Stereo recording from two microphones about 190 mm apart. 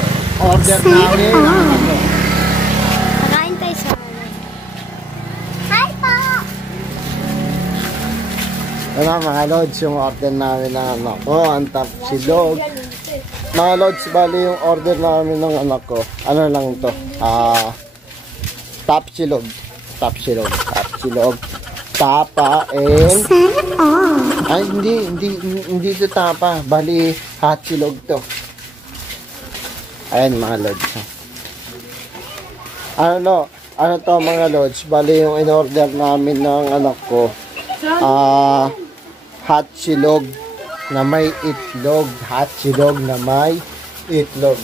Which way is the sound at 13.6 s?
5° right (ahead or behind).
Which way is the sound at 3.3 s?
35° left (ahead or behind).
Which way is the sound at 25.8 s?
10° right (ahead or behind).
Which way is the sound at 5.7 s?
10° left (ahead or behind).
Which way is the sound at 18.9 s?
5° right (ahead or behind).